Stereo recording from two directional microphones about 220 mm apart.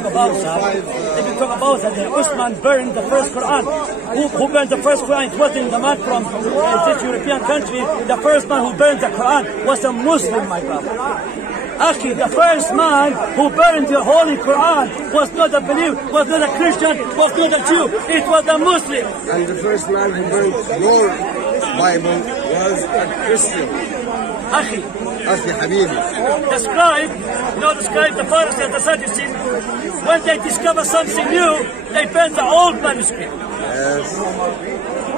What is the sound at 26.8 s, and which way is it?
A man's voice, centre (ahead or behind).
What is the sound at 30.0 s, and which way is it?
A man's voice, centre (ahead or behind).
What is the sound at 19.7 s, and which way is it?
Speech, 55° left (ahead or behind).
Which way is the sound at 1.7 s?
5° left (ahead or behind).